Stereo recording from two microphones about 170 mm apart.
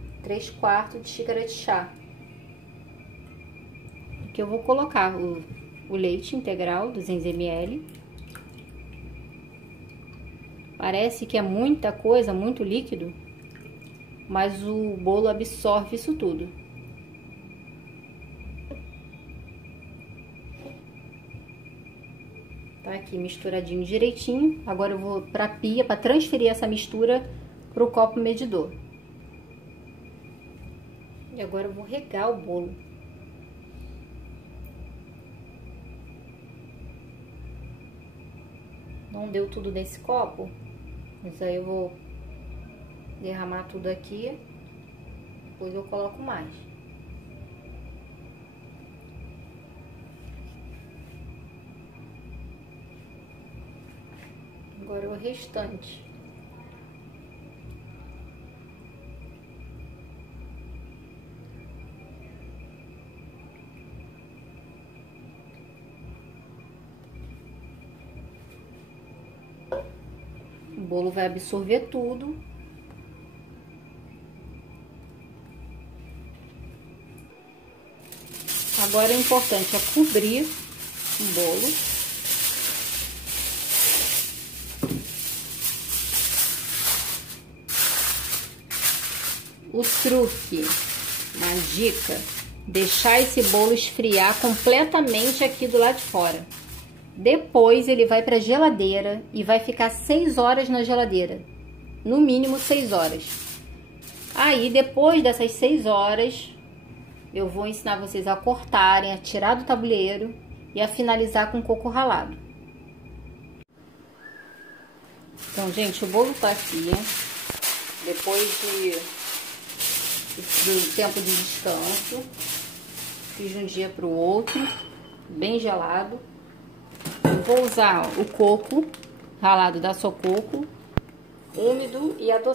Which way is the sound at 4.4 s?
35° right (ahead or behind).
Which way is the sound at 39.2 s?
50° right (ahead or behind).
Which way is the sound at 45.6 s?
50° right (ahead or behind).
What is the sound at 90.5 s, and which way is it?
Speech, 50° right (ahead or behind).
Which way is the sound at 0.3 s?
55° right (ahead or behind).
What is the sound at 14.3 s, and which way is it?
A woman's voice, 40° right (ahead or behind).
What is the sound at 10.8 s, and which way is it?
A woman's voice, 35° right (ahead or behind).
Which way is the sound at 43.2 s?
50° right (ahead or behind).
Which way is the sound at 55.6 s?
50° right (ahead or behind).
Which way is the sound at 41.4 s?
50° right (ahead or behind).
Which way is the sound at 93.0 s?
35° right (ahead or behind).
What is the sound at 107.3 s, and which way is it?
A woman's voice, 35° right (ahead or behind).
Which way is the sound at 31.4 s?
45° right (ahead or behind).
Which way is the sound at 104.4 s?
35° right (ahead or behind).